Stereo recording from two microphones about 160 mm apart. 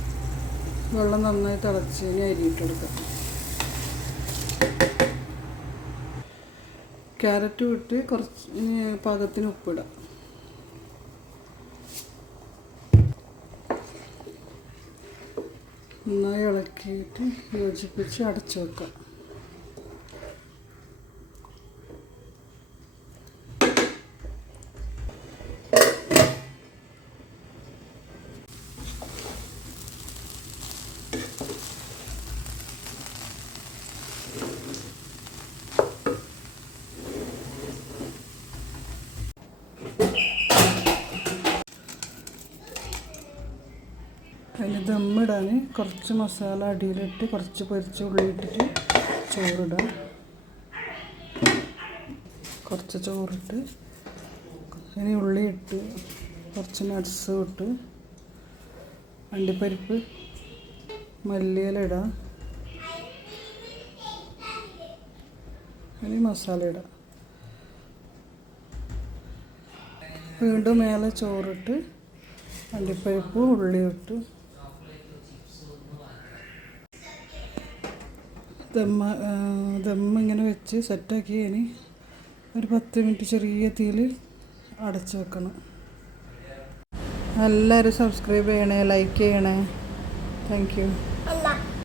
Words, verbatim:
വെള്ളം നന്നായി തിളച്ചതിന് അരിയിട്ടെടുക്കാം. ക്യാരറ്റ് വിട്ട് കുറച്ച് പാകത്തിന് ഉപ്പിടാം. നന്നായി ഇളക്കിയിട്ട് യോജിപ്പിച്ച് അടച്ചു വെക്കാം. അതിന് ദമ്മിടാൻ കുറച്ച് മസാല അടിയിലിട്ട് കുറച്ച് പൊരിച്ച ഉള്ളി ഇട്ടിട്ട് ചോറിടാം. കുറച്ച് ചോറിട്ട് ഇനി ഉള്ളി ഇട്ട് കുറച്ച് നട്ട്സ് ഇട്ട് അണ്ടിപ്പരിപ്പ് മല്ലിയില ഇടാം. ഇനി മസാല ഇടാം. വീണ്ടും മേലെ ചോറിട്ട് അണ്ടിപ്പരിപ്പ് ഉള്ളി ഇട്ട് ദമ്മ ദമ്മ ഇങ്ങനെ വെച്ച് സെറ്റാക്കി ഇനി ഒരു പത്ത് മിനിറ്റ് ചെറിയ തീയിൽ അടച്ചു വെക്കണം. എല്ലാവരും സബ്സ്ക്രൈബ് ചെയ്യണേ, ലൈക്ക് ചെയ്യണേ. Thank you.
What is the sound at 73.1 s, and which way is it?
Speech, 15° right (ahead or behind).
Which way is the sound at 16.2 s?
40° left (ahead or behind).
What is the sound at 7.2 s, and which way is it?
Speech, 35° left (ahead or behind).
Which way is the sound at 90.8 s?
35° right (ahead or behind).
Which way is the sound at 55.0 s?
20° right (ahead or behind).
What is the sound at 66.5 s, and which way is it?
A woman's voice, 15° right (ahead or behind).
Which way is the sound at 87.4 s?
25° right (ahead or behind).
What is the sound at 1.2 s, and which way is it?
Speech, 35° left (ahead or behind).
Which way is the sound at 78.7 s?
30° right (ahead or behind).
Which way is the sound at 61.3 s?
20° right (ahead or behind).